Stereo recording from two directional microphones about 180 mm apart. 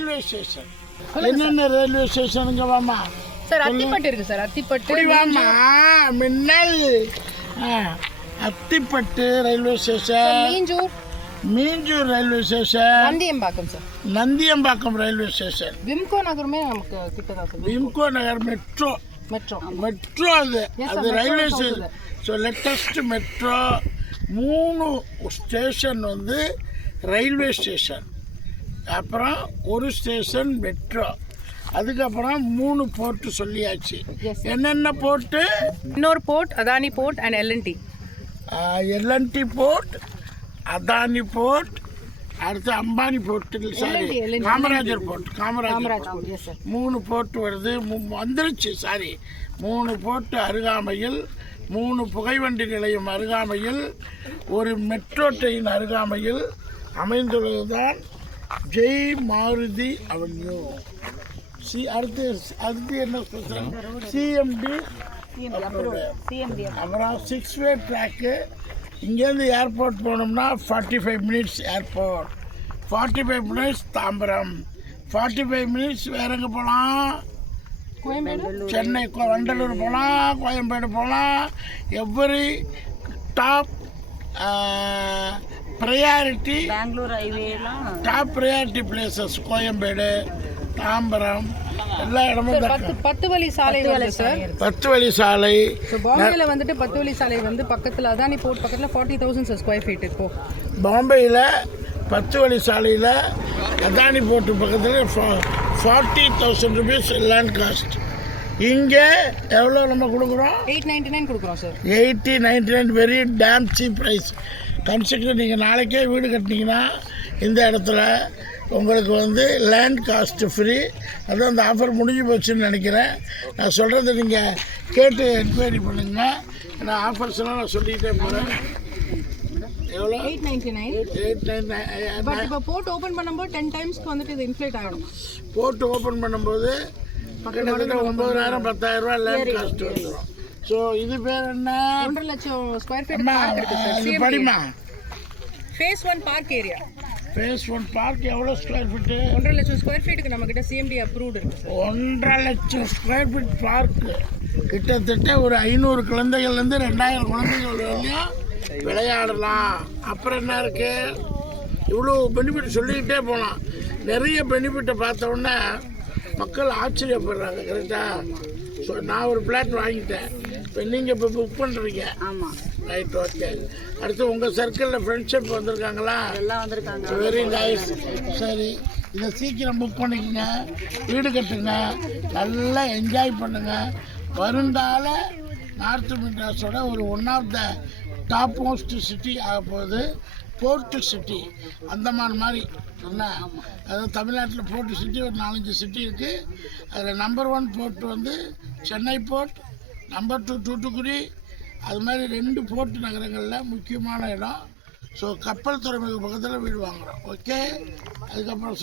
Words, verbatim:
Railway station என்னென்ன railway ஸ்டேஷனுங்க வாமா sir? Athipattu இருக்கு சார். அத்திப்பட்டு வாமா மின்னல் Athipattu railway station, Minjur Minjur railway station, Nandiyambakkam sir, Nandiyambakkam railway station, Wimco நகருமே நமக்கு கிட்ட தான் சார். விம்கோ நகர் மெட்ரோ மெட்ரோ மெட்ரோ அது அது railway station. So latest metro மூணு ஸ்டேஷன் வந்து ரயில்வே ஸ்டேஷன், அப்புறம் ஒரு ஸ்டேஷன் மெட்ரோ, அதுக்கப்புறம் மூணு போர்ட்டு சொல்லியாச்சு. என்னென்ன போர்ட்டு? இன்னொரு board Adani board and L&T L&T board, Adani board, அடுத்து Ambani board, sorry Kamarajar board, Kamarajar மூணு போர்ட்டு வருது வந்துருச்சு. சாரி மூணு போர்ட்டு அருகாமையில், மூணு புகைவண்டி நிலையம் அருகாமையில், ஒரு மெட்ரோ ட்ரெயின் அருகாமையில் அமைந்துள்ளது தான் ஜெய் மாருதி அவென்யூ. சி அடுத்து அடுத்து என்ன சொல்கிறேன்? சிஎம்டி அப்புறம் சிக்ஸ் வே ட்ராக்கு. இங்கேருந்து ஏர்போர்ட் போனோம்னா forty five minutes airport, forty five minutes Tambaram, forty five minutes வேற எங்கே போகலாம்? சென்னை வண்டலூர் போகலாம், கோயம்பேடு போகலாம். Every top priority Bangalore ஹைவேலாம் top priority places Koyambedu, Tambaram எல்லா இடமும் பத்து பத்து வழி சாலை வருது சார். பத்து வழி சாலை பாம்பேல வந்துட்டு பத்து வழி சாலை வந்து பக்கத்தில் அதானி போர்ட் பக்கத்தில் forty thousand sir square feet. இப்போ பாம்பேயில் பத்து வழி சாலையில் அதானி போர்ட்டு பக்கத்தில் forty thousand rupees land cost. இங்கே எவ்வளோ நம்ம கொடுக்குறோம்? எயிட் நைன்டி நைன் கொடுக்குறோம் sir. Eighty ninety nine very dam cheap price. Construction நீங்கள் நாளைக்கே வீடு கட்டினீங்கன்னா இந்த இடத்துல உங்களுக்கு வந்து லேண்ட் காஸ்ட்டு ஃப்ரீ. அதுவும் அந்த ஆஃபர் முடிஞ்சு போச்சுன்னு நினைக்கிறேன். நான் சொல்கிறத நீங்கள் கேட்டு என்கொயரி பண்ணுங்க. நான் ஆஃபர்ஸ்லாம் நான் சொல்லிகிட்டே போகிறேன். எவ்வளோ? Eight ninety nine eight nine nine but இப்போ போர்ட் ஓப்பன் பண்ணும்போது டென் டைம்ஸ்க்கு வந்துட்டு இது இன்ஃப்ளேட் ஆகிடும். போர்ட் ஓப்பன் பண்ணும்போது கிட்டத்தட்ட ஒம்பதாயிரம் பத்தாயிரம் ரூபா லேண்ட் காஸ்ட் வந்துடும். ஸோ இது பேர் என்ன? ஒன்றரை லட்சம் square feet படிமா. Phase one park area. Phase one park எவ்வளோ ஸ்கொயர் ஃபீட்டு? ஒன்றரை லட்சம் ஸ்கொயர் ஃபீட்டுக்கு நம்மக்கிட்ட சிஎம்டி அப்ரூவ்டு இருக்குது சார். ஒன்றரை லட்சம் ஸ்கொயர் ஃபீட் பார்க்கு கிட்டத்தட்ட ஒரு ஐநூறு குழந்தைகள்லேருந்து ரெண்டாயிரம் குழந்தைகள் வரையும் விளையாடலாம். அப்புறம் என்ன இருக்குது? இவ்வளோ பெனிஃபிட் சொல்லிக்கிட்டே போகலாம். நிறைய பெனிஃபிட்டை பார்த்த உடனே மக்கள் ஆச்சரியப்படுறாங்க. கரெக்டாக? ஸோ நான் ஒரு பிளாட் வாங்கிட்டேன். இப்போ நீங்கள் இப்போ புக் பண்ணுறீங்க. ஆமாம், ரைட், ஓகே. அடுத்து உங்கள் சர்க்கிளில் ஃப்ரெண்ட்ஷிப் வந்திருக்காங்களா? எல்லாம் வந்திருக்காங்க. Very nice. சரி, இதை சீக்கிரம் புக் பண்ணிக்கோங்க, வீடு கட்டுங்க, நல்லா என்ஜாய் பண்ணுங்கள். வருங்கால நார்த் மெட்ராஸோட ஒரு one of the top most city ஆக போகுது. போர்ட்டு சிட்டி அந்தமான் மாதிரி என்ன, அதாவது தமிழ்நாட்டில் போர்ட்டு சிட்டி ஒரு நாலஞ்சு சிட்டி இருக்குது. அதில் நம்பர் ஒன் போர்ட்டு வந்து Chennai board, number two Thoothukudi. அது மாதிரி ரெண்டு போர்ட்டு நகரங்களில் முக்கியமான இடம். ஸோ கப்பல் துறைமுக பக்கத்தில் வீடு வாங்குகிறோம். ஓகே, அதுக்கப்புறம்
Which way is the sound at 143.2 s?
35° left (ahead or behind).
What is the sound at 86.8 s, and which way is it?
Speech, 20° right (ahead or behind).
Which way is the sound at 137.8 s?
5° right (ahead or behind).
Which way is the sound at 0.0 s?
15° left (ahead or behind).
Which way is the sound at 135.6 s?
5° right (ahead or behind).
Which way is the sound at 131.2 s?
5° right (ahead or behind).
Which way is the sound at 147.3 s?
65° left (ahead or behind).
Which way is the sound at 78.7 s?
Centre (ahead or behind).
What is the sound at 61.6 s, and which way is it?
Speech, 35° right (ahead or behind).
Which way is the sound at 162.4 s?
Centre (ahead or behind).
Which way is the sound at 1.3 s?
35° left (ahead or behind).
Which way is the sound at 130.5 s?
15° left (ahead or behind).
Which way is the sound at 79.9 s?
Centre (ahead or behind).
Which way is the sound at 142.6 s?
55° left (ahead or behind).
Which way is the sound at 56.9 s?
20° right (ahead or behind).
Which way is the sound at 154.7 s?
40° left (ahead or behind).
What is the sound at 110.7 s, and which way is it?
A man's voice, 50° left (ahead or behind).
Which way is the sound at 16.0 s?
20° left (ahead or behind).